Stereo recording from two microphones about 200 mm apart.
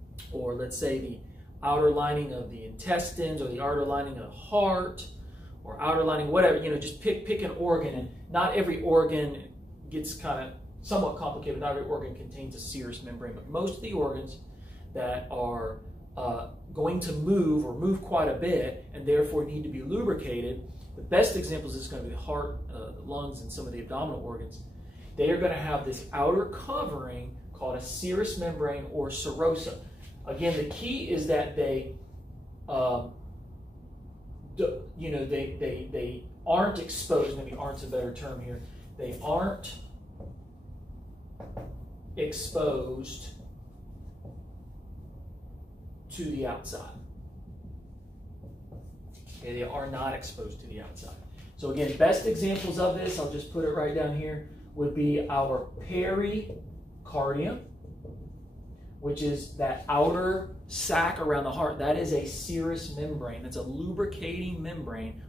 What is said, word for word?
or let's say the outer lining of the intestines, or the outer lining of the heart, or outer lining, whatever, you know, just pick, pick an organ, and not every organ gets kind of somewhat complicated. Not every organ contains a serous membrane, but most of the organs that are uh, going to move or move quite a bit and therefore need to be lubricated, the best examples is going to be the heart, uh, the lungs, and some of the abdominal organs. They are going to have this outer covering called a serous membrane or serosa. Again, the key is that they, uh, do, you know, they, they, they aren't exposed, maybe aren't's a better term here, they aren't exposed to the outside. Okay, they are not exposed to the outside. So again, best examples of this, I'll just put it right down here, would be our pericardium, which is that outer sac around the heart. That is a serous membrane. That's a lubricating membrane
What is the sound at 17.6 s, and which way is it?
A man's voice, 10° right (ahead or behind).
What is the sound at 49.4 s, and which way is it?
Speech, 10° right (ahead or behind).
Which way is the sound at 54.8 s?
15° left (ahead or behind).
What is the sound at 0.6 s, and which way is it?
A man's voice, 10° right (ahead or behind).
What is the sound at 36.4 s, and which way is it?
Speech, 5° right (ahead or behind).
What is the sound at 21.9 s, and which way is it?
Speech, 10° right (ahead or behind).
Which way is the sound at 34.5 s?
5° right (ahead or behind).